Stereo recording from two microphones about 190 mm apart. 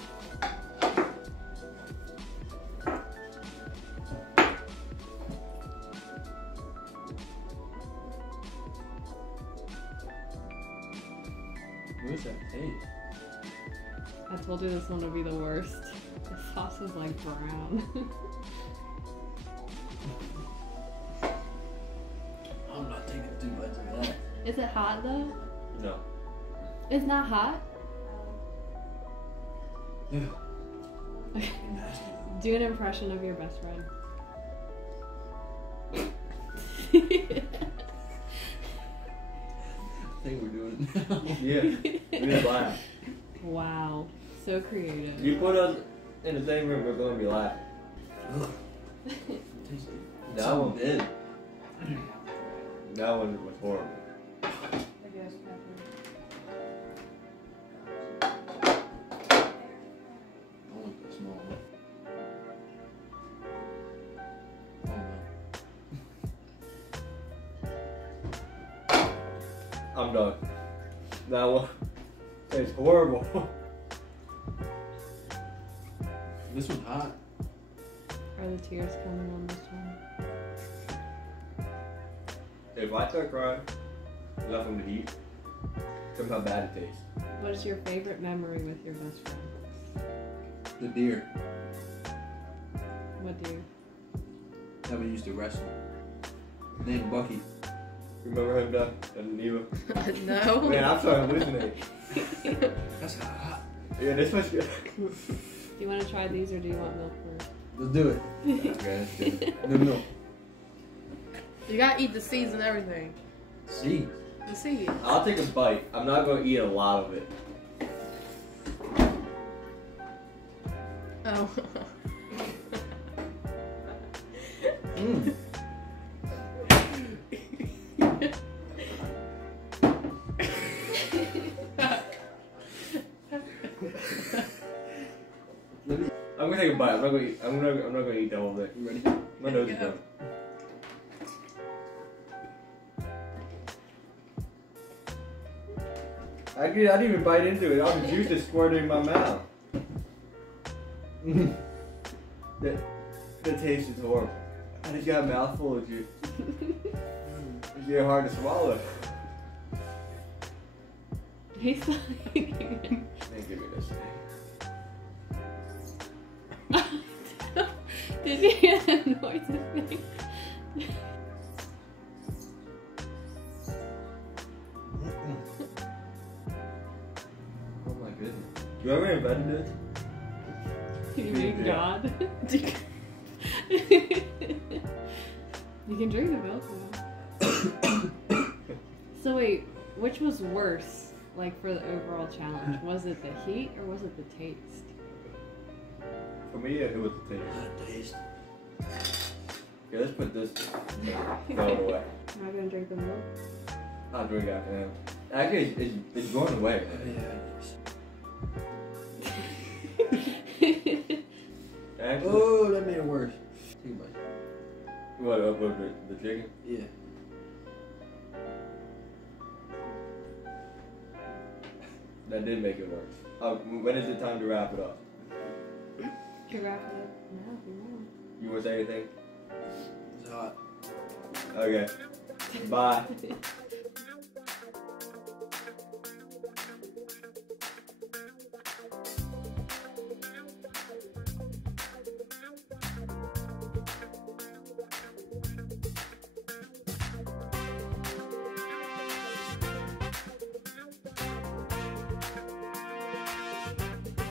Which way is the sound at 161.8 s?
35° right (ahead or behind).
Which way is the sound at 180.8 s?
Centre (ahead or behind).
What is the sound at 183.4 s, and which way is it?
Music, 35° right (ahead or behind).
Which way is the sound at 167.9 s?
40° right (ahead or behind).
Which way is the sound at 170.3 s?
35° right (ahead or behind).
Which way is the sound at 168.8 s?
35° right (ahead or behind).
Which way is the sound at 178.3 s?
Centre (ahead or behind).